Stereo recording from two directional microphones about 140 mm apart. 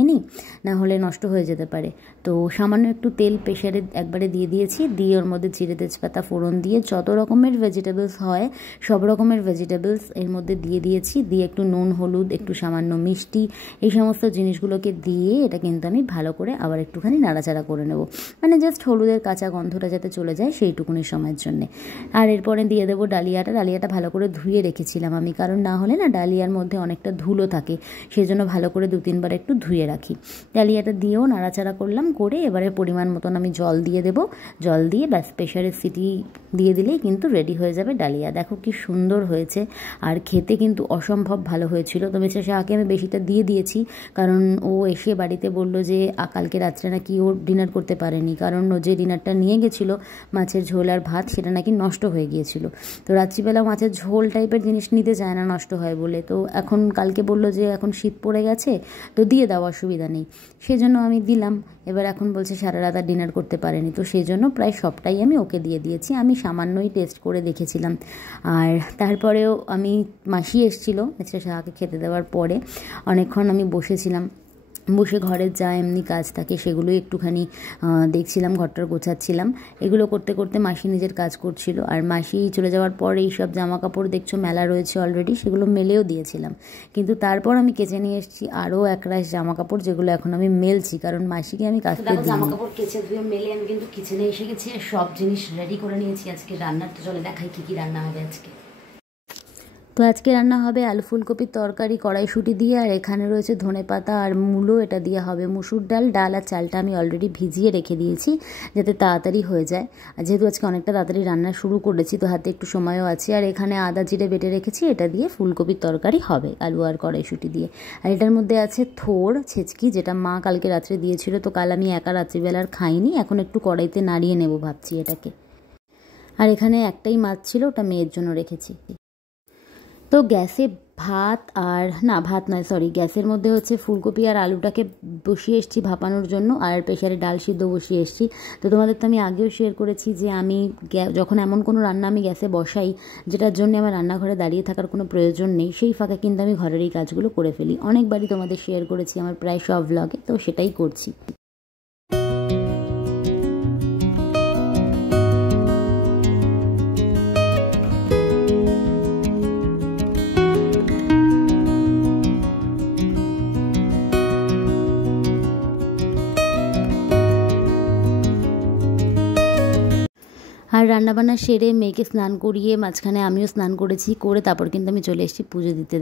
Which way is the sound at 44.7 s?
15° left (ahead or behind).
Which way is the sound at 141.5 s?
40° left (ahead or behind).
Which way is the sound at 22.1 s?
15° left (ahead or behind).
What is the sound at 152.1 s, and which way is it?
Music, centre (ahead or behind).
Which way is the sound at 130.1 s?
50° left (ahead or behind).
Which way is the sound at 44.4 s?
5° left (ahead or behind).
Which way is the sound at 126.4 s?
35° left (ahead or behind).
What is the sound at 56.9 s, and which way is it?
Speech, 20° left (ahead or behind).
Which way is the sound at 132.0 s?
40° left (ahead or behind).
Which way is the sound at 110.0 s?
25° left (ahead or behind).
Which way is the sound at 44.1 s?
15° left (ahead or behind).